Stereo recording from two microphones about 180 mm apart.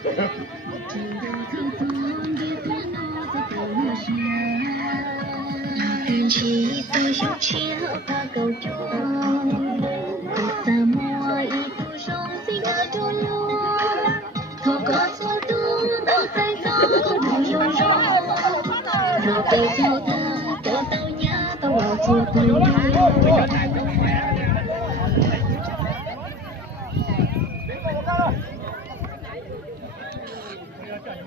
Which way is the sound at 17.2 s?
20° right (ahead or behind).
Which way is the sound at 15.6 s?
20° right (ahead or behind).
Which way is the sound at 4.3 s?
60° right (ahead or behind).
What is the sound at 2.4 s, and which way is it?
Music, 60° right (ahead or behind).